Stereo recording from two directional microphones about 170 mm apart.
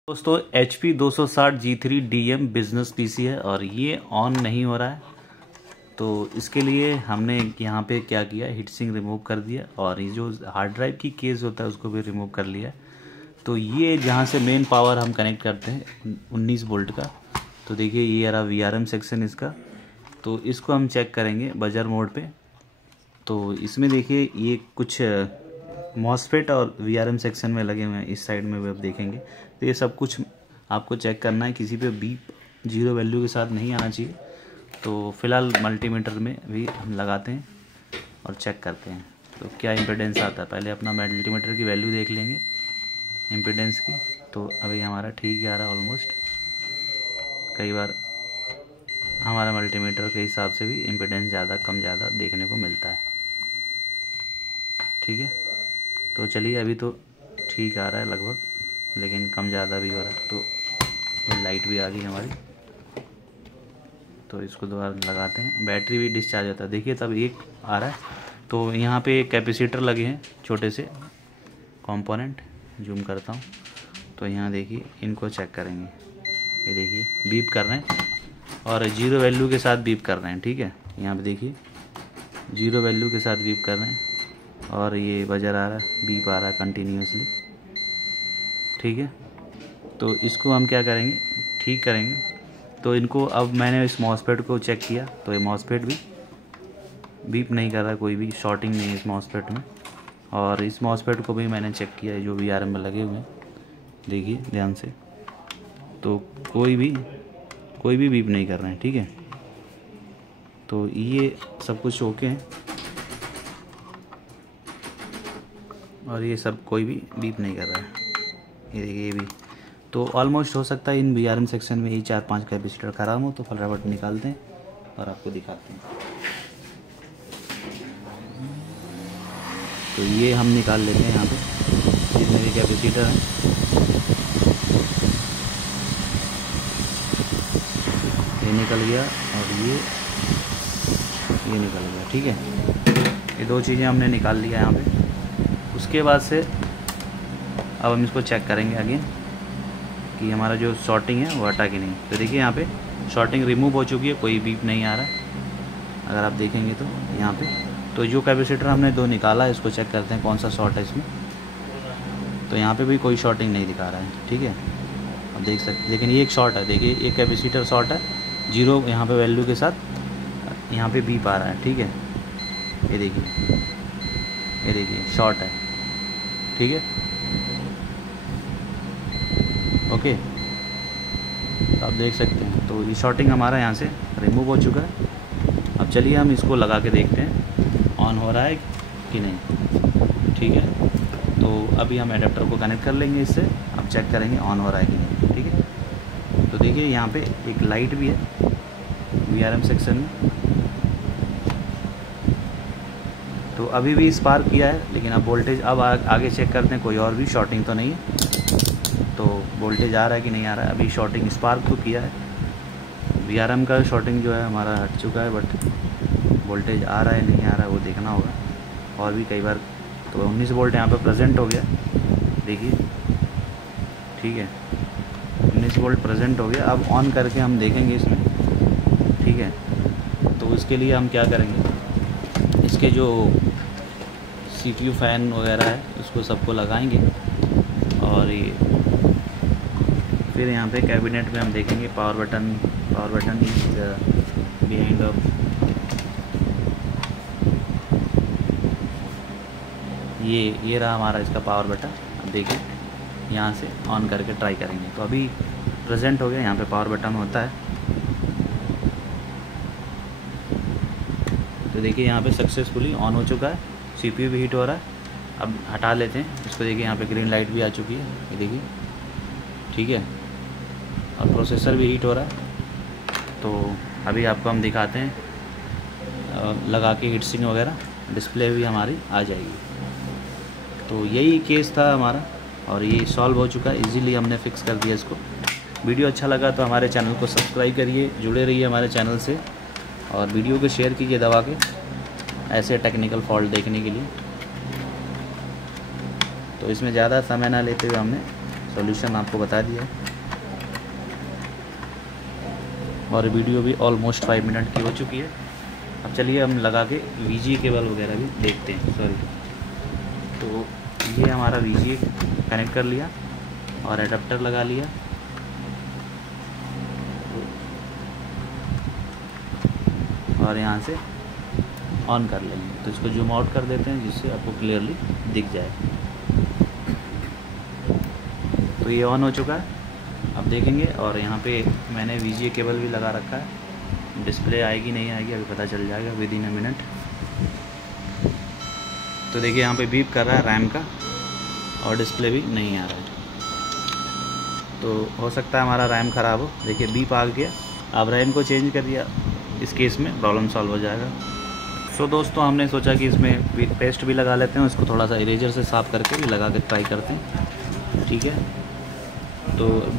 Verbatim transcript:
दोस्तों H P दो सौ साठ जी three D M business PC है और ये ऑन नहीं हो रहा है। तो इसके लिए हमने यहाँ पे क्या किया, हीट सिंक रिमूव कर दिया और ये जो हार्ड ड्राइव की केस होता है उसको भी रिमूव कर लिया। तो ये जहाँ से मेन पावर हम कनेक्ट करते हैं उन्नीस वोल्ट का, तो देखिए ये रहा वी आर एम सेक्शन इसका। तो इसको हम चेक करेंगे बजर मोड पे। तो इसमें देखिए ये कुछ मॉसफेट और वी आर एम सेक्शन में लगे हुए हैं, इस साइड में भी आप देखेंगे। तो ये सब कुछ आपको चेक करना है, किसी पे बीप जीरो वैल्यू के साथ नहीं आना चाहिए। तो फिलहाल मल्टीमीटर में भी हम लगाते हैं और चेक करते हैं तो क्या इम्पीडेंस आता है। पहले अपना मल्टीमीटर की वैल्यू देख लेंगे इम्पीडेंस की। तो अभी हमारा ठीक ही आ रहा है ऑलमोस्ट। कई बार हमारा मल्टीमीटर के हिसाब से भी इम्पीडेंस ज़्यादा कम ज़्यादा देखने को मिलता है। ठीक है, तो चलिए अभी तो ठीक आ रहा है लगभग, लेकिन कम ज़्यादा भी हो रहा है। तो लाइट भी आ गई हमारी, तो इसको दोबारा लगाते हैं। बैटरी भी डिस्चार्ज होता है, देखिए तब एक आ रहा है। तो यहाँ पे कैपेसिटर लगे हैं छोटे से कंपोनेंट, जूम करता हूँ तो यहाँ देखिए इनको चेक करेंगे। ये देखिए बीप कर रहे हैं और जीरो वैल्यू के साथ बीप कर रहे हैं। ठीक है, यहाँ पे देखिए जीरो वैल्यू के साथ बीप कर रहे हैं और ये बजर आ रहा है, बीप आ रहा है कंटिन्यूसली। ठीक है, तो इसको हम क्या करेंगे, ठीक करेंगे। तो इनको अब मैंने इस मॉसफेट को चेक किया तो ये मॉसफेट भी बीप नहीं कर रहा, कोई भी शॉर्टिंग नहीं है इस मॉसफेट में। और इस मॉसफेट को भी मैंने चेक किया, जो वी आर एम में लगे हुए हैं, देखिए ध्यान से, तो कोई भी कोई भी बीप नहीं कर रहे हैं। ठीक है, तो ये सब कुछ ओके हैं और ये सब कोई भी बीप नहीं कर रहा है। ये देखिए ये भी। तो ऑलमोस्ट हो सकता है इन वी आर एम सेक्शन में ये चार पांच कैपेसिटर खराब हो, तो फटाफट निकालते हैं और आपको दिखाते हैं। तो ये हम निकाल लेते हैं यहाँ पे जितने भी कैपेसिटर हैं। ये निकल गया और ये ये निकल गया। ठीक है, ये दो चीज़ें हमने निकाल लिया यहाँ पे। उसके बाद से अब हम इसको चेक करेंगे अगेन कि हमारा जो शॉर्टिंग है वो हटा कि नहीं। तो देखिए यहाँ पे शॉर्टिंग रिमूव हो चुकी है, कोई बीप नहीं आ रहा है अगर आप देखेंगे तो यहाँ पे। तो जो कैपेसिटर हमने दो निकाला है इसको चेक करते हैं कौन सा शॉर्ट है इसमें। तो यहाँ पे भी कोई शॉर्टिंग नहीं दिखा रहा है। ठीक है, आप देख सकते, लेकिन ये एक शॉर्ट है, देखिए एक कैपेसिटर शॉर्ट है, जीरो यहाँ पे वैल्यू के साथ यहाँ पे बीप आ रहा है। ठीक है, ये देखिए ये देखिए शॉर्ट है। ठीक है, ओके, तो आप देख सकते हैं। तो ये शॉर्टिंग हमारा यहाँ से रिमूव हो चुका है। अब चलिए हम इसको लगा के देखते हैं ऑन हो रहा है कि नहीं। ठीक है, तो अभी हम एडाप्टर को कनेक्ट कर लेंगे इससे, अब चेक करेंगे ऑन हो रहा है कि नहीं। ठीक है, तो देखिए यहाँ पे एक लाइट भी है वी आर एम सेक्शन में। तो अभी भी स्पार्क किया है, लेकिन अब वोल्टेज अब आ, आगे चेक करते हैं कोई और भी शॉर्टिंग तो नहीं है। तो वोल्टेज आ रहा है कि नहीं आ रहा है। अभी शॉर्टिंग स्पार्क तो किया है, वी आर एम का शॉर्टिंग जो है हमारा हट चुका है, बट वोल्टेज आ रहा है नहीं आ रहा है वो देखना होगा। और भी कई बार तो उन्नीस वोल्ट यहाँ पे प्रेजेंट हो गया, देखिए ठीक है, उन्नीस वोल्ट प्रेजेंट हो गया। अब ऑन करके हम देखेंगे इसमें, ठीक है। तो इसके लिए हम क्या करेंगे, इसके जो सीपीयू फ़ैन वगैरह है उसको सबको लगाएंगे और ये फिर यहाँ पे कैबिनेट में हम देखेंगे power button, power button is behind of, ये ये रहा हमारा इसका पावर बटन। अब देखिए यहाँ से ऑन करके ट्राई करेंगे। तो अभी प्रेजेंट हो गया, यहाँ पे पावर बटन होता है। तो देखिए यहाँ पे सक्सेसफुली ऑन हो चुका है, सीपीयू भी हीट हो रहा है। अब हटा लेते हैं इसको, देखिए यहाँ पे ग्रीन लाइट भी आ चुकी है, ये देखिए ठीक है, और प्रोसेसर भी हीट हो रहा है। तो अभी आपको हम दिखाते हैं लगा के हीट सिंक वगैरह, डिस्प्ले भी हमारी आ जाएगी। तो यही केस था हमारा और ये सॉल्व हो चुका है, इजीली हमने फिक्स कर दिया इसको। वीडियो अच्छा लगा तो हमारे चैनल को सब्सक्राइब करिए, जुड़े रहिए हमारे चैनल से, और वीडियो को शेयर कीजिए दबा के ऐसे टेक्निकल फॉल्ट देखने के लिए। तो इसमें ज़्यादा समय ना लेते हुए हमने सॉल्यूशन आपको बता दिया, और वीडियो भी ऑलमोस्ट फाइव मिनट की हो चुकी है। अब चलिए हम लगा के वीजीए केबल वगैरह भी देखते हैं। सॉरी, तो ये हमारा वीजीए कनेक्ट कर लिया और एडाप्टर लगा लिया। और यहाँ से ऑन कर लेंगे। तो इसको जूम आउट कर देते हैं जिससे आपको क्लियरली दिख जाए। तो ये ऑन हो चुका है, अब देखेंगे। और यहाँ पे मैंने वीजीए केबल भी लगा रखा है, डिस्प्ले आएगी नहीं आएगी अभी पता चल जाएगा विद इन अ मिनट। तो देखिए यहाँ पे बीप कर रहा है रैम का, और डिस्प्ले भी नहीं आ रहा है। तो हो सकता है हमारा रैम ख़राब हो। देखिए बीप आ गया, अब रैम को चेंज कर दिया, इस केस में प्रॉब्लम सॉल्व हो जाएगा। सो so, दोस्तों हमने सोचा कि इसमें पेस्ट भी लगा लेते हैं, उसको थोड़ा सा इरेजर से साफ़ करके भी लगा के ट्राई करते हैं, ठीक है। तो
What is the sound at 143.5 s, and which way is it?
Speech, 20° left (ahead or behind).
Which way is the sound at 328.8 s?
20° right (ahead or behind).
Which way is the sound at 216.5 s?
20° right (ahead or behind).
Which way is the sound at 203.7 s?
15° left (ahead or behind).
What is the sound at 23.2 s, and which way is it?
Speech, 25° left (ahead or behind).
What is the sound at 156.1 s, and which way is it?
Speech, 20° right (ahead or behind).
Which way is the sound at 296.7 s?
25° left (ahead or behind).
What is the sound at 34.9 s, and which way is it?
Speech, 10° left (ahead or behind).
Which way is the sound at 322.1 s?
35° right (ahead or behind).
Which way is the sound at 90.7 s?
Centre (ahead or behind).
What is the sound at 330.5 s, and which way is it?
Speech, 20° left (ahead or behind).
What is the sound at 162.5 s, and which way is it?
Speech, 25° left (ahead or behind).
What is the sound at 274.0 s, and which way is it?
Speech, 10° left (ahead or behind).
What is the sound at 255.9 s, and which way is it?
Speech, 15° left (ahead or behind).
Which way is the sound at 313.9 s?
25° left (ahead or behind).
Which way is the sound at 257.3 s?
5° right (ahead or behind).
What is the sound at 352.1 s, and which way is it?
Speech, 5° left (ahead or behind).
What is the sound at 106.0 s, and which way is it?
Speech, 55° right (ahead or behind).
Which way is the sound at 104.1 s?
40° right (ahead or behind).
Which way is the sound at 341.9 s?
25° left (ahead or behind).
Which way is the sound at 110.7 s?
45° right (ahead or behind).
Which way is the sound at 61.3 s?
10° left (ahead or behind).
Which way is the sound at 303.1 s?
25° left (ahead or behind).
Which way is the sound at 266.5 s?
5° left (ahead or behind).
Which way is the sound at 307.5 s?
40° left (ahead or behind).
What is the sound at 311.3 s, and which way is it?
Speech, 15° left (ahead or behind).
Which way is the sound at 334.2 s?
10° left (ahead or behind).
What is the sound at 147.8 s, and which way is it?
Speech, 5° left (ahead or behind).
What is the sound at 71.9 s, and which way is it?
Speech, centre (ahead or behind).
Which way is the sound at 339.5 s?
Centre (ahead or behind).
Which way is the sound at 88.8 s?
10° right (ahead or behind).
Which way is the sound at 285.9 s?
15° left (ahead or behind).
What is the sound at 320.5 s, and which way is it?
Speech, 15° right (ahead or behind).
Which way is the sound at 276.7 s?
35° left (ahead or behind).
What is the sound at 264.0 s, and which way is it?
Speech, 10° right (ahead or behind).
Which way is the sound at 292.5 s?
25° left (ahead or behind).